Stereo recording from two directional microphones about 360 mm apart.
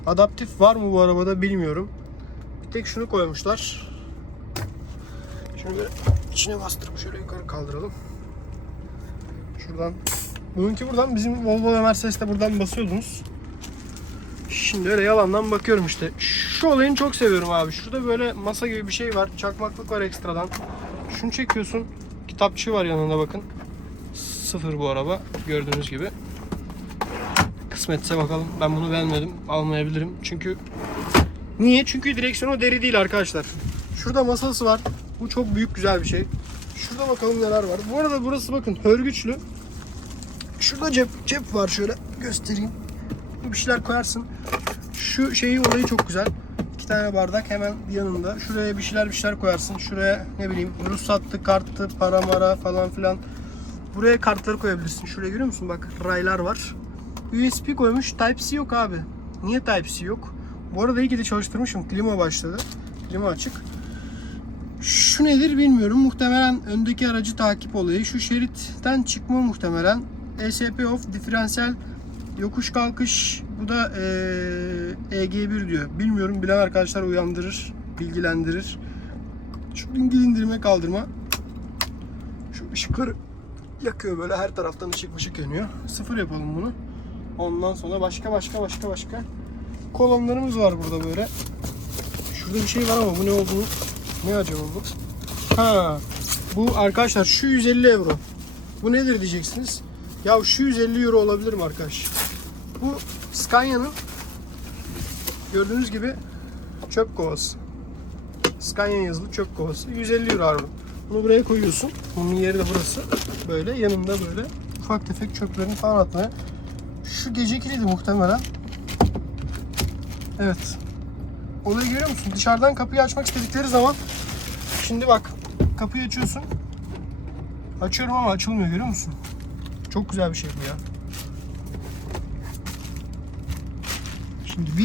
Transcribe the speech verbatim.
Adaptif var mı bu arabada bilmiyorum. Bir tek şunu koymuşlar. Şunu böyle içine bastırıp şöyle yukarı kaldıralım. Şuradan. Bununki buradan, bizim Volvo ve Mercedes'te buradan basıyordunuz. Şimdi öyle yalandan bakıyorum işte. Şu olayını çok seviyorum abi. Şurada böyle masa gibi bir şey var. Çakmaklık var ekstradan. Şunu çekiyorsun. Kitapçığı var yanında bakın. Sıfır bu araba. Gördüğünüz gibi. Kısmetse bakalım. Ben bunu beğenmedim. Almayabilirim. Çünkü niye? Çünkü direksiyonu deri değil arkadaşlar. Şurada masası var. Bu çok büyük güzel bir şey. Şurada bakalım neler var. Bu arada burası bakın hörgüçlü. Şurada cep, cep var, şöyle göstereyim. Bir şeyler koyarsın. Şu şeyi olayı çok güzel. İki tane bardak hemen yanında. Şuraya bir şeyler bir şeyler koyarsın. Şuraya ne bileyim ruhsattı, karttı, para mara falan filan. Buraya kartları koyabilirsin. Şuraya görüyor musun? Bak raylar var. U S B koymuş. Type-C yok abi. Niye Type-C yok? Bu arada iyi ki de çalıştırmışım. Klima başladı. Klima açık. Şu nedir bilmiyorum. Muhtemelen öndeki aracı takip olayı. Şu şeritten çıkma muhtemelen. E S P off, diferansiyel yokuş kalkış. Bu da E G bir diyor. Bilmiyorum. Bilen arkadaşlar uyandırır, bilgilendirir. Şu dingil indirme kaldırma. Şu ışıkları yakıyor böyle, her taraftan ışık ışık yanıyor. Sıfır yapalım bunu. Ondan sonra başka başka başka başka kolonlarımız var burada böyle. Şurada bir şey var ama bu ne olduğunu, ne acaba bu? Ha, bu arkadaşlar şu yüz elli euro. Bu nedir diyeceksiniz? Ya şu yüz elli euro olabilir mi arkadaş? Bu Scania'nın gördüğünüz gibi çöp kovası. Scania yazılı çöp kovası. yüz elli euro abi. Bunu buraya koyuyorsun. Bunun yeri de burası. Böyle yanında böyle ufak tefek çöplerini falan atmaya. Şu gece kilidi muhtemelen. Evet. Olayı görüyor musun? Dışarıdan kapıyı açmak istedikleri zaman, şimdi bak kapıyı açıyorsun. Açıyorum ama açılmıyor, görüyor musun? Çok güzel bir şey bu ya. Şimdi bir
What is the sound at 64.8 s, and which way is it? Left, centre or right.
Speech, centre.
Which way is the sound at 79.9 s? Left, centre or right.
Centre.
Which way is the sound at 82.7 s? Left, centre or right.
Centre.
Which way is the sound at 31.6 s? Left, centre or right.
Centre.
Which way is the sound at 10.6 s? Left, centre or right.
Centre.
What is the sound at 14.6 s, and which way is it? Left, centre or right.
Speech, centre.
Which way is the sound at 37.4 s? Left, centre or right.
Centre.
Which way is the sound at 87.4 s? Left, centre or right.
Centre.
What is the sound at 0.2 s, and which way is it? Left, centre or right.
Speech, centre.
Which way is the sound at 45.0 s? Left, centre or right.
Centre.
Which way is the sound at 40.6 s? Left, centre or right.
Centre.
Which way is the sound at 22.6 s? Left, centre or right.
Centre.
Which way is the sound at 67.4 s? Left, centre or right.
Centre.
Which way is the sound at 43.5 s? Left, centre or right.
Centre.